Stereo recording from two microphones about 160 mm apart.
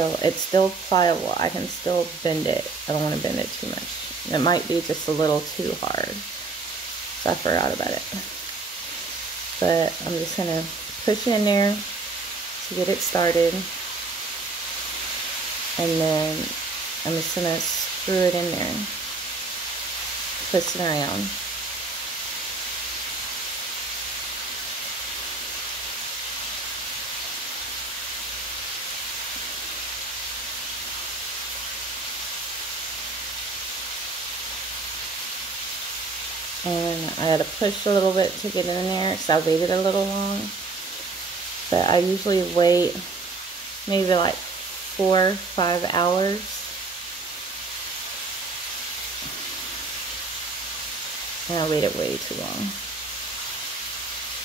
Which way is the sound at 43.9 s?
25° left (ahead or behind).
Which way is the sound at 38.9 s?
25° left (ahead or behind).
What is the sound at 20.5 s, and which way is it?
Speech, 20° left (ahead or behind).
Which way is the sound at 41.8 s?
30° left (ahead or behind).